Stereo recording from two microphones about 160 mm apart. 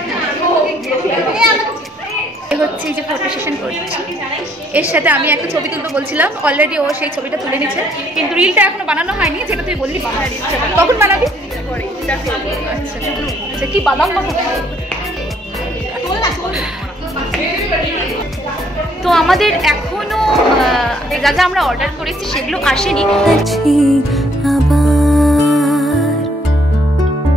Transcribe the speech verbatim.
হচ্ছে যে photo session করছি, এর সাথে আমি একটা ছবি তুলতে বলছিলাম, অলরেডি ও সেই ছবিটা তুলে নিচ্ছে, কিন্তু রিলটা এখনো বানানো হয়নি, যেটা তুই বললি কখন বানাবি? আচ্ছা কি বানাম? তো আমাদের এখনো যা যা আমরা অর্ডার করেছি সেগুলো আসেনি।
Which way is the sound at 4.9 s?
10° right (ahead or behind).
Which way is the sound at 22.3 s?
5° left (ahead or behind).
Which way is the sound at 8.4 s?
10° right (ahead or behind).